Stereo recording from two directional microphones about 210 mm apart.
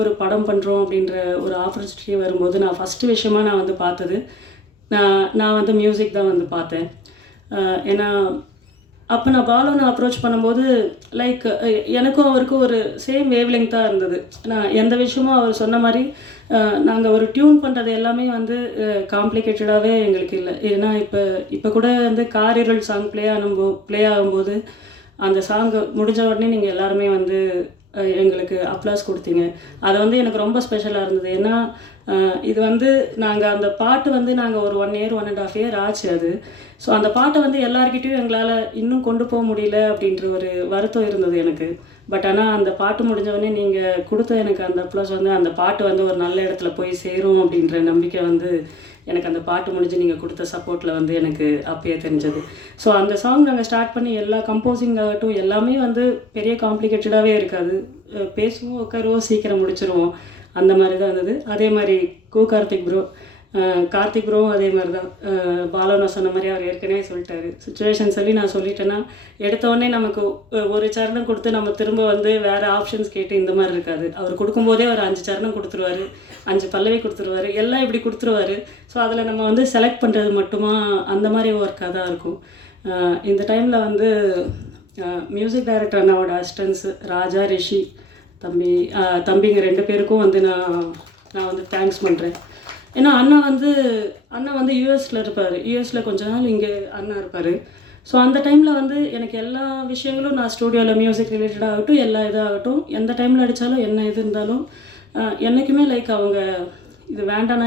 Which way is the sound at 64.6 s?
55° right (ahead or behind).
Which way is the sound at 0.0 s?
55° right (ahead or behind).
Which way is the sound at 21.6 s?
55° right (ahead or behind).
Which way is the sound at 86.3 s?
55° right (ahead or behind).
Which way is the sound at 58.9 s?
55° right (ahead or behind).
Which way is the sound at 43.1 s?
50° right (ahead or behind).